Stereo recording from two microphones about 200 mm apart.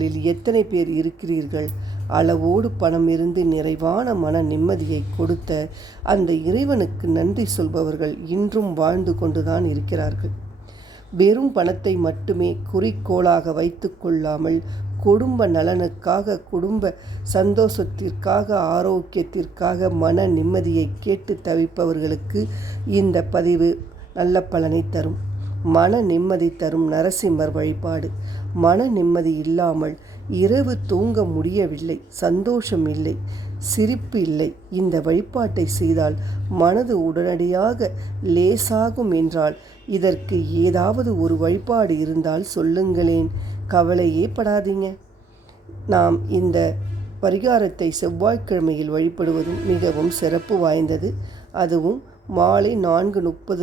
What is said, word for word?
எத்தனை பேர் இருக்கிறீர்கள்? அளவோடு பணம் இருந்து நிறைவான மன நிம்மதியை கொடுத்த அந்த இறைவனுக்கு நன்றி சொல்பவர்கள் இன்றும் வாழ்ந்து கொண்டுதான் இருக்கிறார்கள். வெறும் பணத்தை மட்டுமே குறிக்கோளாக வைத்து கொள்ளாமல் குடும்ப நலனுக்காக, குடும்ப சந்தோஷத்திற்காக, ஆரோக்கியத்திற்காக மன நிம்மதியை கேட்டு தவிப்பவர்களுக்கு இந்த பதிவு நல்ல பலனை தரும். மன நிம்மதி தரும் நரசிம்மர் வழிபாடு. மன நிம்மதி இல்லாமல் இரவு தூங்க முடியவில்லை, சந்தோஷம் இல்லை, சிரிப்பு இல்லை. இந்த வழிபாட்டை செய்தால் மனது உடனடியாக லேசாகும் என்றால் இதற்கு ஏதாவது ஒரு வழிபாடு இருந்தால் சொல்லுங்களேன், கவலையே படாதீங்க. நாம் இந்த பரிகாரத்தை செவ்வாய்க்கிழமையில் வழிபடுவதும் மிகவும் சிறப்பு வாய்ந்தது. அதுவும் மாலை நான்கு முப்பது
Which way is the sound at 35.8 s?
15° right (ahead or behind).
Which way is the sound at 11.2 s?
20° right (ahead or behind).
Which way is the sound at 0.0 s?
20° right (ahead or behind).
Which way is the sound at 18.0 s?
20° right (ahead or behind).